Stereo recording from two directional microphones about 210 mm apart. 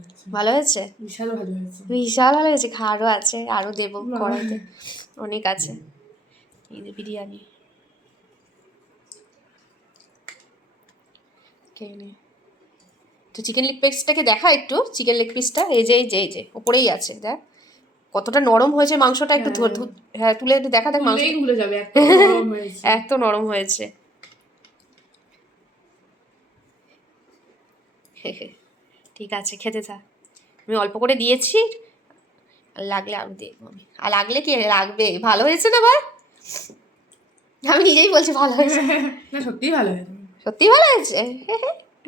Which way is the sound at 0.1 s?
20° left (ahead or behind).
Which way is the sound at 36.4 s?
15° left (ahead or behind).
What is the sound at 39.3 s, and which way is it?
Speech, 45° left (ahead or behind).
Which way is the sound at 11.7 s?
15° left (ahead or behind).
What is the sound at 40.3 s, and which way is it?
A woman's voice, 20° left (ahead or behind).